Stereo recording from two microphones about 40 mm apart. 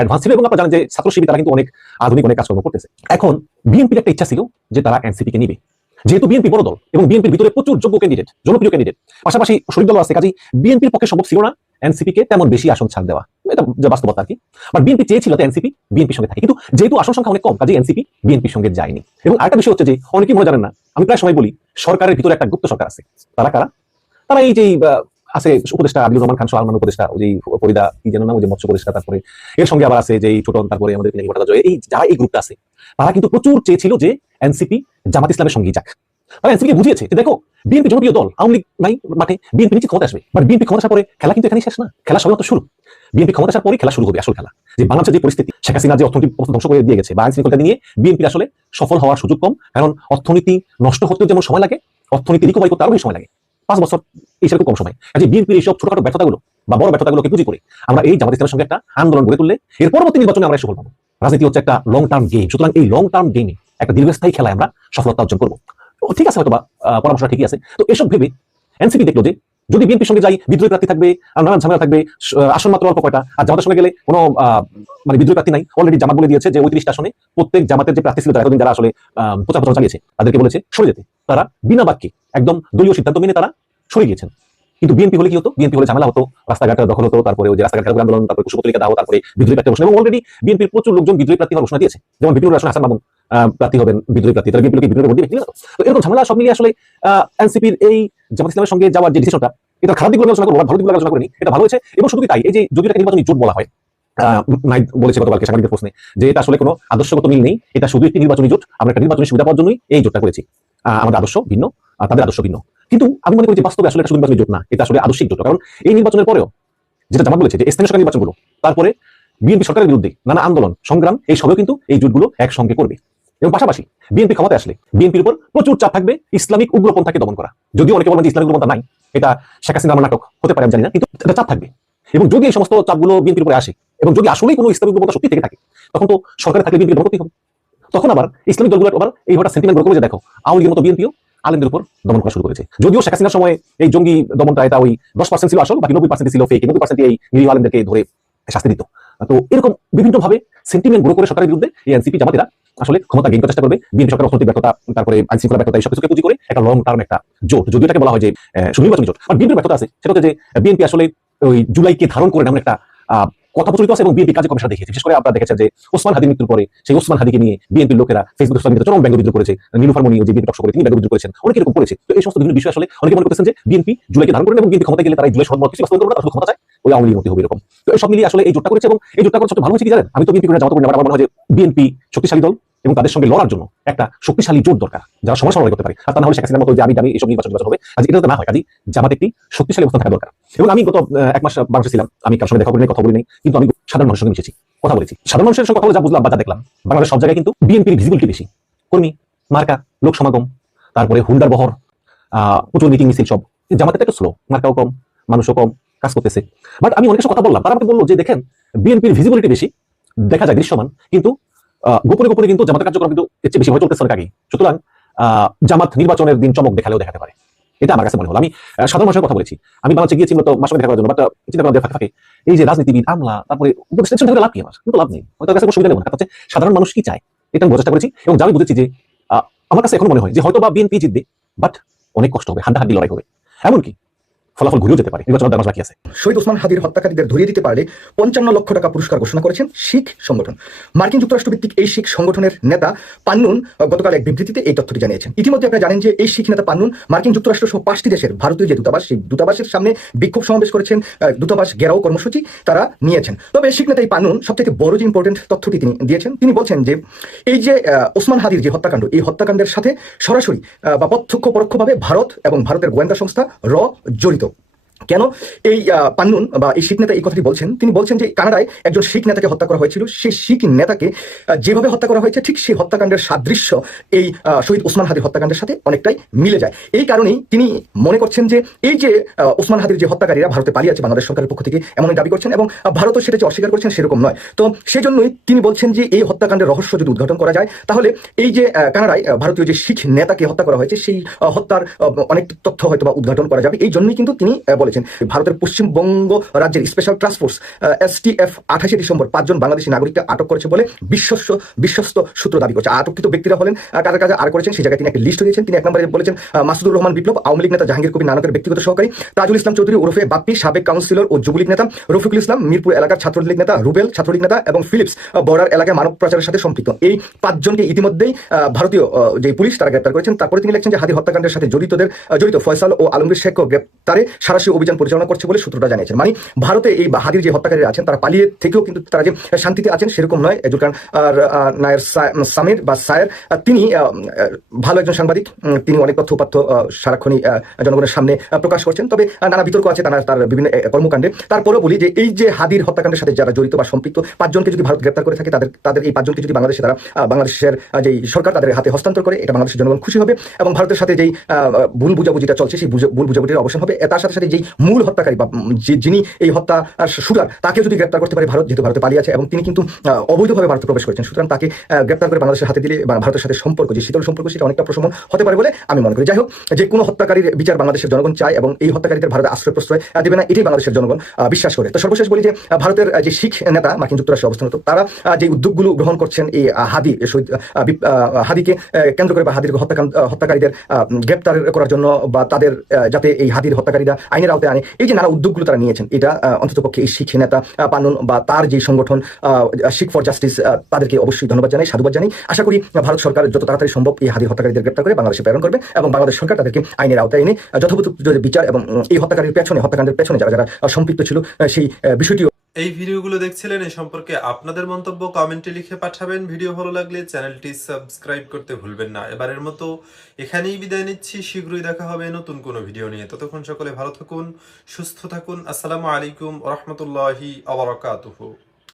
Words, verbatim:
Advance ছিল এবং আপনারা জানেন যে ছাত্র শিবির তারা কিন্তু অনেক আধুনিক অনেক কাজকর্ম করতেছে। এখন বিএনপির একটা ইচ্ছা ছিল যে তারা এনসিপিকে নিবে, যেহেতু বিএনপি বড় দল এবং বিএনপির ভিতরে প্রচুর যোগ্য ক্যান্ডিডেট, জনপ্রিয় ক্যান্ডিডেট, পাশাপাশি শরিক দল আছে, কাজেই বিএনপির পক্ষে সম্ভব ছিল না এনসিপিকে তেমন বেশি আসন ছাড় দেওয়া, এটা যে বাস্তবতা আর কি। বাট বিএনপি চেয়েছিল যে এনসিপি বিএনপির সঙ্গে থাকে, কিন্তু যেহেতু আসন সংখ্যা অনেক কম, কাজেই এনসিপি বিএনপির সঙ্গে যায়নি। এবং আরেকটা বিষয় হচ্ছে যে অনেকেই মনে জানেন না, আমি প্রায় সময় বলি সরকারের ভিতরে একটা গুপ্ত সরকার আছে। তারা কারা? তারা এই যে আছে উপদেষ্টা আদিলুর রহমান খান সহ অন্যান্য উপদেষ্টা, ওই যে ফরিদা কি যেন নাম, ওই যে মৎস্য উপদেষ্টা, তারপরে এর সঙ্গে আবার আছে যে ছোটন, তারপরে আমাদের এই যারা এই গ্রুপটা আছে, তারা কিন্তু প্রচুর চেয়েছিল যে এনসিপি জামাত ইসলামের সঙ্গে যাক। তারা এনসিপিকে বুঝিয়েছে যে দেখো বিএনপি জনপ্রিয় দল, আওয়ামী লীগ নাই মাঠে, বিএনপি নিচে ক্ষমতা আসবে। বাট বিএনপি ক্ষমতা আসার পরে খেলা কিন্তু এখানেই শেষ না, খেলা সবেমাত্র শুরু। বিএনপি ক্ষমতা আসার পরে খেলা শুরু হবে আসল খেলা। যে বাংলাদেশের যে পরিস্থিতি, শেখ হাসিনা যে অর্থনীতি ধ্বংস করে দিয়ে গেছে বা আইন শৃঙ্খলা নিয়ে বিএনপির আসলে সফল হওয়ার সুযোগ কম, কারণ অর্থনীতি নষ্ট হতে যেমন সময় লাগে, অর্থনীতি রিকভারি করতে আরো বেশি সময় লাগে, পাঁচ বছর এইসব কম সময়। কাজে বিএনপির এইসব ছোটখাটো ব্যর্থতাগুলো বা বড় ব্যর্থতাগুলোকে পুঁজি করে আমরা এই জামাত ইসলামের সঙ্গে একটা আন্দোলন গড়ে তুললে এর পরবর্তী নির্বাচনে আমরা সফল পাবো। রাজনীতি হচ্ছে একটা লং টার্ম গেম, সুতরাং এই লং টার্ম গেমে একটা দীর্ঘস্থায়ী খেলায় আমরা সফলতা অর্জন করবো। ঠিক আছে, হয়তো বা পরামর্শটা ঠিকই আছে। তো এসব ভেবে এনসিপি দেখলো যে যদি বিএনপির সঙ্গে যাই বিদ্রোহী প্রার্থী থাকবে, নানান ঝামেলা থাকবে, আসন মাত্র অল্প কয়টা, আর জামাতের সঙ্গে গেলে কোনো মানে বিদ্রোহী প্রার্থী নাই। অলরেডি জামাত বলে দিয়েছে যে ওই ত্রিশটা আসনে প্রত্যেক জামাতের যে প্রার্থী ছিল যারা এতদিন যারা আসলে প্রচার প্রচার চালিয়েছে তাদেরকে বলেছে সরে যেতে। তারা বিনা বাক্যে একদম দলীয় সিদ্ধান্ত মেনে তারা সরে গিয়েছেন। কিন্তু বিএনপি হলে কি হতো? বিএনপি হলে ঝামেলা হতো, রাস্তাঘাটে দখল হতো, তারপরে ওই যে রাস্তাঘাট আন্দোলন, তারপরে কুশপুতলিকা দাও, তারপরে বিদ্রোহী প্রার্থী ঘোষণা। এবং অলরেডি বিএনপির প্রচুর লোকজন বিদ্রোহী প্রার্থী হওয়ার ঘোষণা দিয়েছে, যেমন বিপিনুর রহমান হাসান মামুন প্রার্থী হবেন বিদ্রোহী প্রার্থী, তারা বিএনপিকে বিদ্রোহী ভোট দিবে। তো এরকম ঝামেলা সব মিলিয়ে আসলে এনসিপির এই জামাত ইসলামের সঙ্গে যাওয়ার যে ডিসিশনটা, এটা খারাপ দিকগুলো আলোচনা করবো, ভালো দিকগুলো আলোচনা করিনি, এটা ভালো হয়েছে। এবং শুধু তাই, এই যে যদি এটা নির্বাচনী জোট বলা হয়, নাই বলেছে গতকালকে সাংবাদিকদের প্রশ্নে যে এটা আসলে কোনো আদর্শগত মিল নেই, এটা শুধু একটি নির্বাচনী জোট, আমরা একটা নির্বাচনী সুবিধা পাওয়ার জন্যই এই জোটটা করেছি। আমাদের আদর্শ ভিন্ন, তাদের আদর্শ ভিন্ন, কিন্তু আমি মনে করি যে বাস্তবে আসলে এটা শুধু নির্বাচনী জোট না, এটা আসলে আদর্শিক জোট। কারণ এই নির্বাচনের পরেও যেটা জামাত বলেছে যে স্থানীয় সরকার নির্বাচনগুলো, তারপরে বিএনপি সরকারের বিরুদ্ধে নানা আন্দোলন সংগ্রাম, এই সবেও কিন্তু এই জোটগুলো একসঙ্গে করবে। এবং পাশাপাশি বিএনপি ক্ষমতায় আসলে বিএনপির উপর প্রচুর চাপ থাকবে ইসলামিক উগ্রপন্থাকে দমন করা। যদিও অনেকে বলেন যে ইসলামিক উগ্রপন্থা নাই, এটা শেখ হাসিনার নাটক হতে পারে, আমি জানি না, কিন্তু এটা চাপ থাকবে। এবং যদি এই সমস্ত চাপগুলো বিএনপির উপরে আসে এবং যদি আসলেই কোনো ইসলামিক উগ্রপন্থা সত্যি থেকে থাকে, তখন তো সরকারে থাকলে বিএনপি দমন করতেই হবে। তখন আবার ইসলামিক দলগুলো আবার এইভাবে সেন্টিমেন্ট গ্রো করে যে দেখো আওয়ামী লীগের মতো বিএনপিও আলেমদের উপর দমন করা শুরু করেছে। যদিও শেখ হাসিনার সময় এই জঙ্গি দমনটা এটা ওই দশ পার্সেন্ট ছিল আসল, বাকি নব্বই পার্সেন্ট ছিল ফেক, নব্বই পার্সেন্ট এই নিরীহ আলেমদেরকে ধরে শাস্তি দিত। তো এরকম বিভিন্নভাবে সেন্টিমেন্ট গ্রো করে সরকারের বিরুদ্ধে এই এনসিপি জামাতেরা আসলে ক্ষমতা গেইন করার চেষ্টা করবে। বিএনপি সরকার অর্থনৈতিক ব্যর্থতা, তারপরে আইন শৃঙ্খলা ব্যর্থতা, এই সবকিছুকে পুঁজি করে একটা লং টার্ম একটা জোট, যদিও এটাকে বলা হয় যে সুনির্বাচনী জোট। আর বিএনপির ব্যর্থতা আছে, সেটা হচ্ছে যে বিএনপি আসলে ওই জুলাইকে ধারণ করে এমন একটা কথা প্রচলিত আছে এবং বিএনপি কাজে কমিশন দেখিয়েছে। বিশেষ করে আপনারা দেখেছেন যে ওসমান হাদির মৃত্যুর পরে সেই ওসমান হাদিকে নিয়ে বিএনপির লোকেরা ফেসবুক সোশ্যাল মিডিয়াতে চরম ব্যঙ্গ বিদ্রোহ করেছে। নীলুফার মনি যে বিএনপি টক শো করে তিনি ব্যঙ্গ বিদ্রোহ করেছেন, অনেকে এরকম করেছে। তো এই সমস্ত বিভিন্ন বিষয় আসলে অনেকে মনে করতেছেন যে বিএনপি জুলাইকে ধারণ করেন এবং বিএনপি ক্ষমতা গেলে তারা জুলাই সরকার কিছু বাস্তবায়ন করবে না, ক্ষমতা চায় ওই আওয়ামী লীগের মতো হবে এরকম। তো এই সব মিলিয়ে আসলে এই জোটটা করেছে এবং এই জোটটা করার সবচেয়ে ভালো হয়েছে কি জানেন? আমি তো বিএনপি করে জামাত করি না, আমার মনে হয় যে বিএনপি শক্তিশালী দল এবং তাদের সঙ্গে লড়ার জন্য একটা শক্তিশালী জোট দরকার, যারা সমস্যা লড়াই করতে পারে। আর তা না হলে শেখ হাসিনার মতো যে আমি দামি এইসব নির্বাচন নির্বাচন হবে, আজ এটা না হয়। কাজেই জামাত একটি শক্তিশালী অবস্থা থাকা দরকার। এবং আমি গত এক মাস বাংলাদেশে ছিলাম, আমি কার সঙ্গে দেখা করিনি, কথা বলিনি, কিন্তু আমি সাধারণ মানুষের সঙ্গে মিশেছি, কথা বলেছি। সাধারণ মানুষের সঙ্গে কথা বলে যা বুঝলাম বা যা দেখলাম, বাংলাদেশ সব জায়গায় কিন্তু বিএনপির ভিজিবিলিটি বেশি, কর্মী মার্কা, লোক সমাগম, তারপরে হুন্ডার বহর, প্রচুর মিটিং মিছিল, সব। জামাতের একটু স্লো, মার্কাও কম, মানুষও কম, কাজ করতেছে। বাট আমি অনেক কথা বললাম, তারা আমাকে বললো যে দেখেন বিএনপির ভিজিবিলিটি বেশি, দেখা যায় দৃশ্যমান, কিন্তু গোপনে গোপনে কিন্তু জামাতের কার্যক্রম কিন্তু এর চেয়ে বেশি হয়ে চলতেছে অনেক আগেই। সুতরাং জামাত নির্বাচনের দিন চমক দেখালেও দেখাতে পারে, এটা আমার কাছে মনে হলো। আমি সাধারণ মানুষের কথা বলেছি, আমি বাংলাদেশে গিয়েছি মূলত মাস দেখা করার জন্য, বাট চিন্তা করার ফাঁকে ফাঁকে এই যে রাজনীতিবিদ, আমলা, তারপরে উপদেষ্টা লাভ কি আমার? কিন্তু লাভ নেই, হয়তো কাছে কোনো সুবিধা নেব না। হচ্ছে সাধারণ মানুষ কি চায় এটা আমি বোঝার চেষ্টা করেছি, এবং যা আমি বুঝেছি যে আমার কাছে এখন মনে হয় যে হয়তো বা বিএনপি জিতবে, বাট অনেক কষ্ট হবে, হাড্ডাহাড্ডি লড়াই হবে, এমনকি ফলাফল ঘুরেও যেতে পারে। নির্বাচন বাকি আছে। শহীদ ওসমান হাদির হত্যাকারীদের ধরিয়ে দিতে পারলে পঞ্চান্ন লক্ষ টাকা পুরস্কার ঘোষণা করেছেন শিখ সংগঠন। মার্কিন যুক্তরাষ্ট্রভিত্তিক এই শিখ সংগঠনের নেতা পান্নুন গতকাল এক বিবৃতিতে এই তথ্যটি জানিয়েছেন। ইতিমধ্যে আপনারা জানেন যে এই শিখ নেতা পান্নুন মার্কিন যুক্তরাষ্ট্র সহ পাঁচটি দেশের ভারতীয় যে দূতাবাস, সেই দূতাবাসের সামনে বিক্ষোভ সমাবেশ করেছেন, দূতাবাস ঘেরাও কর্মসূচি তারা নিয়েছেন। তবে শিখ নেতা এই পান্নুন সবথেকে বড় যে ইম্পর্টেন্ট তথ্যটি তিনি দিয়েছেন, তিনি বলছেন যে এই যে ওসমান হাদির যে হত্যাকাণ্ড, এই হত্যাকাণ্ডের সাথে সরাসরি বা প্রত্যক্ষ পরোক্ষভাবে ভারত এবং ভারতের গোয়েন্দা সংস্থা র জড়িত। কেন এই পান্নুন বা এই শিখ নেতা এই কথাটি বলছেন? তিনি বলছেন যে কানাডায় একজন শিখ নেতাকে হত্যা করা হয়েছিল, সেই শিখ নেতাকে যেভাবে হত্যা করা হয়েছে ঠিক সেই হত্যাকাণ্ডের সাদৃশ্য এই শহীদ ওসমান হাদির হত্যাকাণ্ডের সাথে অনেকটাই মিলে যায়। এই কারণেই তিনি মনে করছেন যে এই যে ওসমান হাদির যে হত্যাকারীরা ভারতে পালিয়ে আছে, বাংলাদেশ সরকারের পক্ষ থেকে এমনই দাবি করছেন, এবং ভারতও সেটা যে অস্বীকার করছেন সেরকম নয়। তো সেই জন্যই তিনি বলছেন যে এই হত্যাকাণ্ডের রহস্য যদি উদ্ঘাটন করা যায়, তাহলে এই যে কানাডায় ভারতীয় যে শিখ নেতাকে হত্যা করা হয়েছে সেই হত্যার অনেক তথ্য হয়তো বা উদ্ঘাটন করা যাবে। এই জন্যই কিন্তু তিনি বলেছেন ভারতের পশ্চিমবঙ্গ রাজ্যের special task force S T F আঠাশে ডিসেম্বর পাঁচজন বাংলাদেশি নাগরিককে আটক করেছে বলে বিশ্বস্ত বিশ্বস্ত সূত্র দাবি করছে। আটককৃত ব্যক্তিরা হলেন কাদের কাজে আর করেছেন সেই জায়গায় তিনি একটা লিস্ট দিয়েছেন। তিনি এক নম্বরে বলেছেন মাসুদুর রহমান বিপ্লব, আওয়ামী লীগ নেতা জাহাঙ্গীর কবির নানকের ব্যক্তিগত সহকারী; তাজুল ইসলাম চৌধুরী ওরফে বাপ্পি, সাবেক কাউন্সিলর ও যুবলীগ নেতা; রফিকুল ইসলাম, মিরপুর এলাকার ছাত্রলীগ নেতা; রুবেল, ছাত্রলীগ নেতা; এবং ফিলিপস, বর্ডার এলাকায় মানব পাচারের সাথে সম্পৃক্ত। এই পাঁচজনকে ইতিমধ্যেই ভারতীয় যে পুলিশ তারা গ্রেপ্তার করেছেন। তারপরে তিনি লিখছেন যে হাদির হত্যাকাণ্ডের সাথে জড়িতদের জড়িত ফয়সাল ও আলমগীর শেখকে গ্রেপ্তারে সারাশি অভিযান পরিচালনা করছে বলে সূত্রটা জানিয়েছেন। মানে ভারতে এই হাদির যে হত্যাকারীরা আছেন তারা পালিয়ে থেকেও কিন্তু তারা যে শান্তিতে আছেন সেরকম নয়। জুলকান নায়ের সামির বা সায়ের তিনি ভালো একজন সাংবাদিক, তিনি অনেক তথ্য উপাত্ত সারাক্ষণই জনগণের সামনে প্রকাশ করছেন। তবে নানা বিতর্ক আছে তার তার বিভিন্ন কর্মকাণ্ডে। তারপরেও বলি যে এই যে হাদির হত্যাকাণ্ডের সাথে যারা জড়িত বা সম্পৃক্ত পাঁচজনকে যদি ভারত গ্রেপ্তার করে থাকে, তাদের তাদের এই পাঁচজনকে যদি বাংলাদেশে তারা বাংলাদেশের যে সরকার তাদের হাতে হস্তান্তর করে, এটা বাংলাদেশের জনগণ খুশি হবে এবং ভারতের সাথে যেই ভুল বুঝাবুঝিটা চলছে সেই ভুল বুঝাবুঝির অবসান হবে। তার সাথে সাথে যেই মূল হত্যাকারী বা যিনি এই হত্যা শুটার, তাকে যদি গ্রেপ্তার করতে পারে ভারত, যেহেতু ভারতে পালিয়ে আছে এবং তিনি কিন্তু অবৈধভাবে ভারতে প্রবেশ করেছেন, সুতরাং তাকে গ্রেপ্তার করে বাংলাদেশের হাতে দিলে ভারতের সাথে সম্পর্ক যে শীতল সম্পর্ক সেটা অনেকটা প্রশমন হতে পারে বলে আমি মনে করি। যাই হোক, যে কোনো হত্যাকারীর বিচার বাংলাদেশের জনগণ চায় এবং এই হত্যাকারীদের ভারতে আশ্রয় প্রশ্রয় দেবে না, এটাই বাংলাদেশের জনগণ বিশ্বাস করে। তো সর্বশেষ বলি যে ভারতের যে শিখ নেতা মার্কিন যুক্তরাষ্ট্রে অবস্থানরত, তারা যে উদ্যোগগুলো গ্রহণ করছেন এই হাদি শহীদ হাদিকে কেন্দ্র করে বা হাদির হত্যাকাণ্ড হত্যাকারীদের গ্রেপ্তার করার জন্য বা তাদের যাতে এই হাদির হত্যাকারীরা আইনের আওতায় আনে, এই যে নানা উদ্যোগগুলো তারা নিয়েছেন, এটা অন্ততপক্ষে এই শিখ নেতা পান্নুন বা তার যে সংগঠন শিখ ফর জাস্টিস তাদেরকে অবশ্যই ধন্যবাদ জানাই, সাধুবাদ জানাই। আশা করি ভারত সরকার যত তাড়াতাড়ি সম্ভব এই হাদির হত্যাকারীদের গ্রেপ্তার করে বাংলাদেশে প্রেরণ করবে এবং বাংলাদেশ সরকার তাদেরকে আইনের আওতায় এনে যথোপযুক্ত বিচার এবং এই হত্যাকারীর পেছনে হত্যাকাণ্ডের পেছনে যারা যারা সম্পৃক্ত ছিল সেই বিষয়টিও। এই ভিডিওগুলো দেখছিলেন, এই সম্পর্কে আপনাদের মন্তব্য কমেন্টে লিখে পাঠাবেন। ভিডিও ভালো লাগলে চ্যানেলটি সাবস্ক্রাইব করতে ভুলবেন না। এবারের মতো এখানেই বিদায় নিচ্ছি, শীঘ্রই দেখা হবে নতুন কোনো ভিডিও নিয়ে। ততক্ষণ সকলে ভালো থাকুন, সুস্থ থাকুন। আসসালামু আলাইকুম ওয়া রাহমাতুল্লাহি ওয়া বারাকাতুহু।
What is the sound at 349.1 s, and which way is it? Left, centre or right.
Speech, right.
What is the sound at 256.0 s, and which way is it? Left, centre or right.
Speech, right.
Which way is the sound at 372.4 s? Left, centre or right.
Right.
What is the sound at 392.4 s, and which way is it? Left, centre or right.
Speech, right.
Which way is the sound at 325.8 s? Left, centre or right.
Right.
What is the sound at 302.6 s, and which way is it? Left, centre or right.
Speech, right.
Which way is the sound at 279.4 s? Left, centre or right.
Right.